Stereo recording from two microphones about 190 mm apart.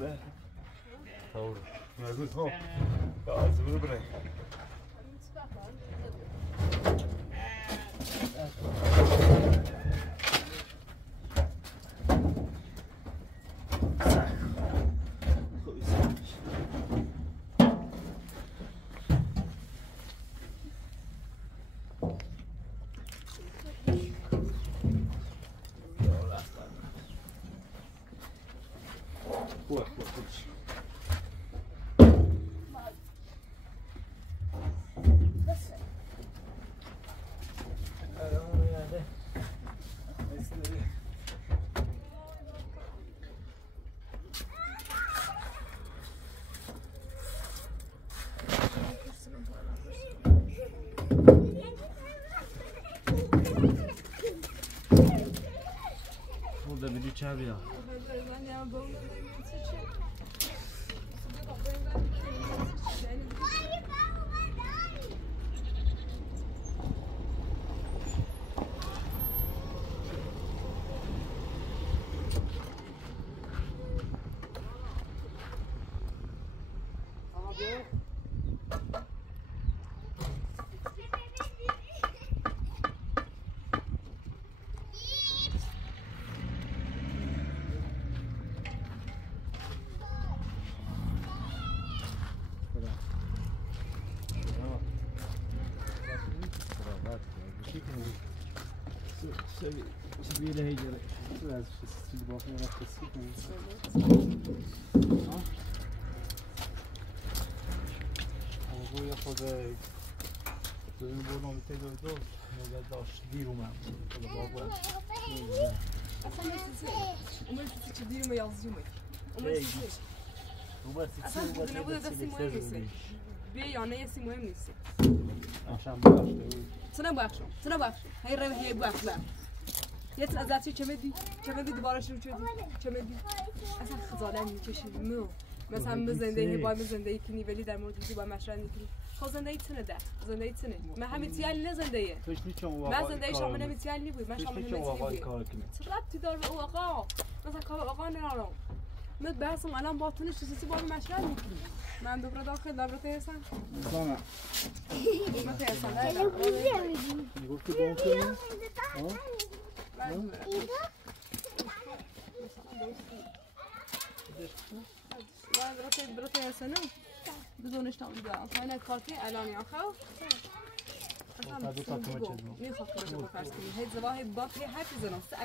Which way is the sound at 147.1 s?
40° left (ahead or behind).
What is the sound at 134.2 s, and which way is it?
Speech, 10° left (ahead or behind).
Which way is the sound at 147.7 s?
10° left (ahead or behind).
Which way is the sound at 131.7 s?
15° left (ahead or behind).